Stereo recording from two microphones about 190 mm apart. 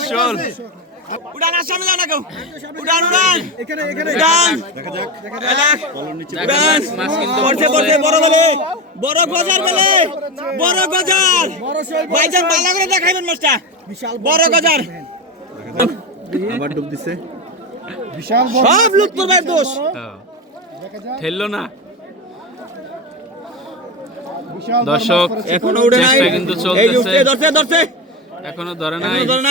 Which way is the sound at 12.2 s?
45° right (ahead or behind).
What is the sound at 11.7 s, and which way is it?
A man's voice, 65° right (ahead or behind).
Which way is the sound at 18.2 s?
55° right (ahead or behind).